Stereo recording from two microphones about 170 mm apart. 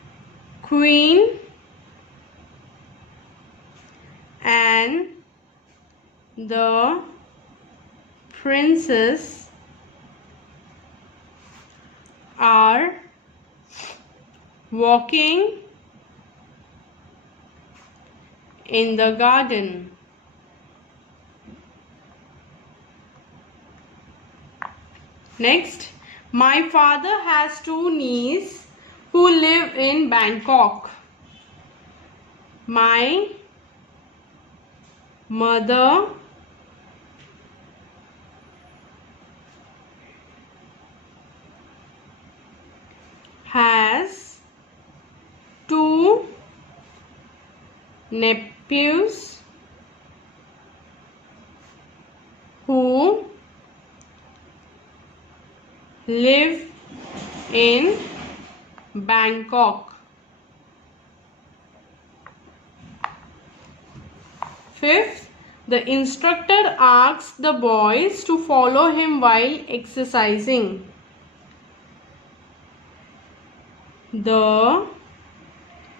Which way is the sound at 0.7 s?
55° left (ahead or behind).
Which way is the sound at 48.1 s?
35° left (ahead or behind).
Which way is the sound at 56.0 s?
40° left (ahead or behind).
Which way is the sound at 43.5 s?
35° left (ahead or behind).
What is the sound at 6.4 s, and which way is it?
Speech, 45° left (ahead or behind).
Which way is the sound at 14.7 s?
45° left (ahead or behind).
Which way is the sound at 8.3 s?
50° left (ahead or behind).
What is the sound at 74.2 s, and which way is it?
Speech, 40° left (ahead or behind).